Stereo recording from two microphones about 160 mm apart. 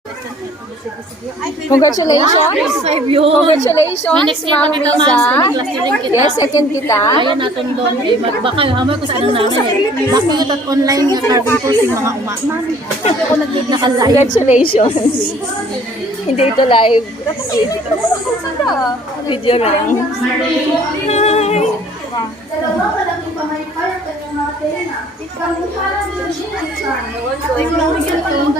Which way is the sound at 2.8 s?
35° right (ahead or behind).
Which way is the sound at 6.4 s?
20° left (ahead or behind).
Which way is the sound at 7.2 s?
30° right (ahead or behind).